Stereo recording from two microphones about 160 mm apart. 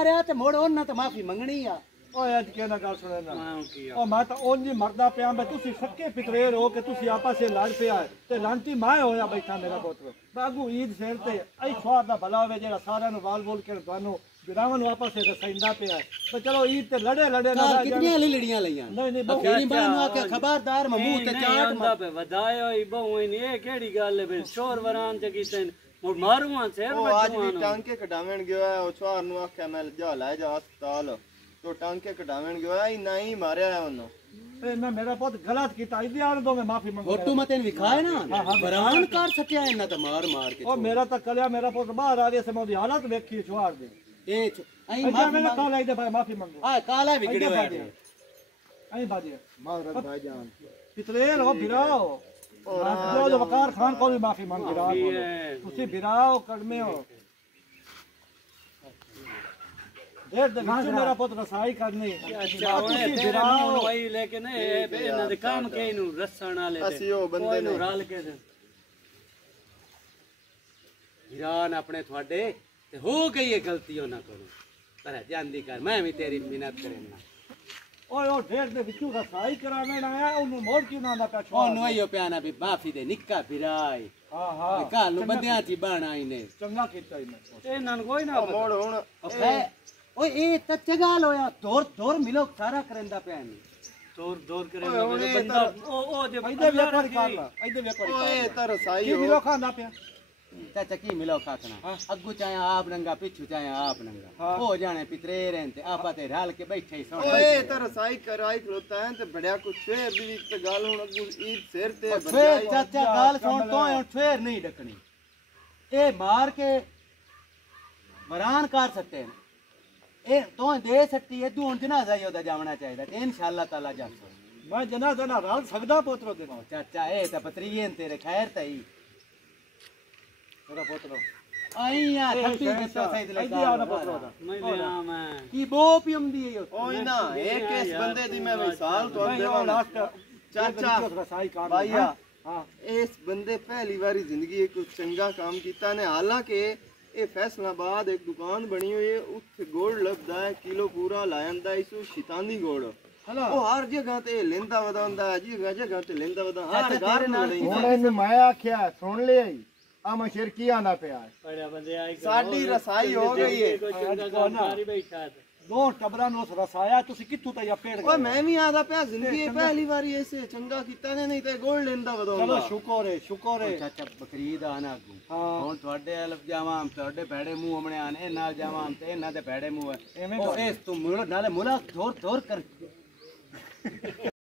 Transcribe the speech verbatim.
ਰਿਹਾ ਤੇ ਮੋੜ ਉਹਨਾਂ ਤੇ ਮਾਫੀ ਮੰਗਣੀ ਆ ਓਏ ਅੱਜ ਕਿਹਨਾਂ ਗੱਲ ਸੁਣੇ ਨਾ ਉਹ ਮੈਂ ਤਾਂ ਉਂਝ ਹੀ ਮਰਦਾ ਪਿਆ ਮੈਂ ਤੁਸੀਂ ਸੱਕੇ ਪਿਤਰੇਰ ਹੋ ਕੇ ਤੁਸੀਂ ਆਪਸ ਵਿੱਚ ਲੜ ਪਿਆ ਤੇ ਲਾਂਤੀ ਮੈਂ ਹੋਇਆ ਬੈਠਾ ਮੇਰਾ ਪੁੱਤ ਬਾਗੂ ਈਦ ਸਿਰ ਤੇ ਐ ਸਵਾਦ ਦਾ ਭਲਾ ਹੋਵੇ ਜਿਹੜਾ ਸਾਰਿਆਂ ਨੂੰ ਵਾਲ ਬੋਲ ਕੇ ਤੁਹਾਨੂੰ ਵਿਰਾਵਾਂ ਨੂੰ ਆਪਸ ਵਿੱਚ ਰਸਾਇੰਦਾ ਪਿਆ ਪਰ ਚਲੋ ਈਦ ਤੇ ਲੜੇ ਲੜੇ ਨਾ ਕਿੰਨੀਆਂ ਲੜੀਆਂ ਲਈਆਂ ਨਹੀਂ ਨਹੀਂ ਬਖੀਰੀ ਬਾਈ ਨੂੰ ਆਖਿਆ ਖਬਰਦਾਰ ਮੂੰਹ ਤੇ ਚਾਟ ਮਾਰਦਾ ਪੇ ਵਧਾਇਓ ਹੀ ਬਹੁ ਇਹ ਕਿਹੜੀ ਗੱਲ ਹੈ ਬੇ ਸ਼ੋਰ ਵਰਾਨ ਤੇ ਕੀਤੇ ਮੁਰ ਮਾਰੂਆਂ ਸਿਰ ਉਹ ਅੱਜ ਵੀ ਟਾਂਕੇ ਕਢਾਵਣ ਗਿਆ ਉਹ ਛਾਰ ਨੂੰ ਆਖਿਆ ਮੈਂ ਜਾ ਲੈ ਜਾ ਹਸਪਤਾਲ तो टांके कटावन गयो है नहीं मारया है उन्नो ए मैं मेरा बहुत गलत कीता इदी आन दो मैं माफी मांगो और तू मत इन विखाए ना बरान कर सकिया इना तो मार मार के ओ मेरा तो कलिया मेरा पुत बाहर आ गया से मोदी हालत देखी छुआड़ दे ए आई माफी मैंने काल आई दे भाई माफी मांगो आ काला बिगड़े है आई बाजी मार भाई जान कितने रो भिराओ और जो वकार खान को भी माफी मांग गिरा तुसी भिराओ कड़मे हो एक दिन मेरा पुत्र रसाई करनी अच्छा ओए तेरा नु वही लेकिन ए इना दे काम के नु रसण वाले असि ओ बंदे नु राल के हीरान अपने थोड़े ते हो गई है गलती हो ना करो पर जानदी कर मैं भी तेरी मिन्नत करेना ओए ओ ढेर दे विचू रसाई कराने आया ओनु मोड़ क्यों ना ना ओ नु आयो प्याना भी माफी दे निक्का बिराई हां हां काल नु बंदियां ची बाणा इने चंगा कीता इने ए नन कोई ना मोड़ हुन ओए ओए ए त चगाल होया दौर दौर मिलो सारा करंदा पे दौर दौर करंदा पे बंदा ओ ओ जे इधर व्यापार कर इधर व्यापार ओए त रसाई हो मिलो खांदा पे चाचा की मिलो खातना अग्गू चाहे आप नंगा पिछू चाहे आप नंगा हो जाने पितरे रहते आपा ते ढाल के बैठे सो ओए त रसाई कराई खलोता है ते बड़या कुछ फेर भी ते गाल हुन अग्गू ईद सिर ते बजाई चाचा गाल सुन तो फेर नहीं डकनी ए मार के मरान कर सकते हैं ए तो दे सकती है तू हुन जनाजा ही ओदा जावना चाहिदा ते इंशाअल्लाह ताला जासो मैं जनाजा ना राल सकदा पोतरो दे चाचा ए त पत्रीएन तेरे खैर तई तेरा पोतरो आई यार थप्पी के तो सही ले इदी आना पोतरो दा मैं ले आ मैं की बो पियम दी ओए ना एक केस बंदे दी मैं मिसाल तो देवा लास्ट चाचा भाईया हां इस बंदे पहली बारी जिंदगी एक चंगा काम कीता ने हालांकि ये फैसलाबाद एक दुकान बनी हुई है उत्थे गोड़ लभदा है किलो पूरा लायंदा इसु शैतानी गोड़ ओ हर जगह ते लेंदा वदांदा जी जगह ते लेंदा वदा हर घर नाल हुन मैं आख्या सुन ले आई आ मैं शिरकिया ना पिया बड़ा बंदे आई साडी रसाई हो गई है मारी बैठा दो टबरा नो रसाया तुसी कित्थू ता पेड़ ओए मैं भी आदा पे जिंदगी पहली बारी ऐसे चंगा कीता ने नहीं ते गोड़ लेंदा वदांदा चलो शुक्र है शुक्र है चाचा बकरीद आना हां हुन ਤੁਹਾਡੇ ਅਲਫ ਜਾਵਾਂ ਤੁਹਾਡੇ ਭੈੜੇ ਮੂੰਹ ਹਮਣੇ ਆਨੇ ਨਾਲ ਜਾਵਾਂ ਤੇ ਇਹਨਾਂ ਦੇ ਭੈੜੇ ਮੂੰਹ ਐਵੇਂ ਇਸ ਤੋਂ ਨਾਲੇ ਮੁਲਾ ਥੋਰ ਥੋਰ ਕਰ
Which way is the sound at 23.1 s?
15° left (ahead or behind).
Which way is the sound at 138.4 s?
25° left (ahead or behind).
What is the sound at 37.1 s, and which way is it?
Speech, 40° left (ahead or behind).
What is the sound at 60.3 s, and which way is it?
Speech, 45° left (ahead or behind).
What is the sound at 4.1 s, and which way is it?
Speech, 40° left (ahead or behind).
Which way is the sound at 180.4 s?
20° left (ahead or behind).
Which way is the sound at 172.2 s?
40° left (ahead or behind).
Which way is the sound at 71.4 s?
5° left (ahead or behind).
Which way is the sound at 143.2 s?
30° left (ahead or behind).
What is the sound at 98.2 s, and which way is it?
Speech, 30° left (ahead or behind).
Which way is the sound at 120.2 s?
20° left (ahead or behind).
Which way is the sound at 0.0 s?
40° left (ahead or behind).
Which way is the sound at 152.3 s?
35° left (ahead or behind).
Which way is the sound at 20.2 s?
35° left (ahead or behind).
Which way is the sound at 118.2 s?
20° left (ahead or behind).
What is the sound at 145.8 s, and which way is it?
Speech, 35° left (ahead or behind).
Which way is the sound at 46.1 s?
40° left (ahead or behind).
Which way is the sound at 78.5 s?
40° left (ahead or behind).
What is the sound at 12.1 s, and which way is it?
A man's voice, 25° left (ahead or behind).